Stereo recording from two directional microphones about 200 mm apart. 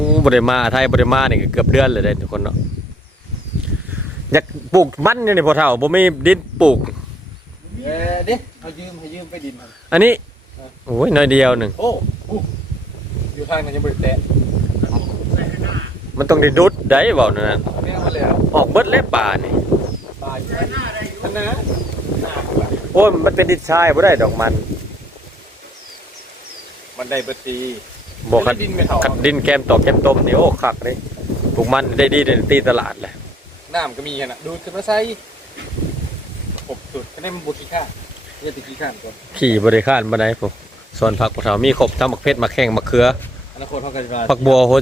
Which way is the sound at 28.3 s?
10° right (ahead or behind).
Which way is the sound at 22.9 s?
10° right (ahead or behind).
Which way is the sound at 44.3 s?
Centre (ahead or behind).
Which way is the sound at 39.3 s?
5° right (ahead or behind).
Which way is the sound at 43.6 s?
30° left (ahead or behind).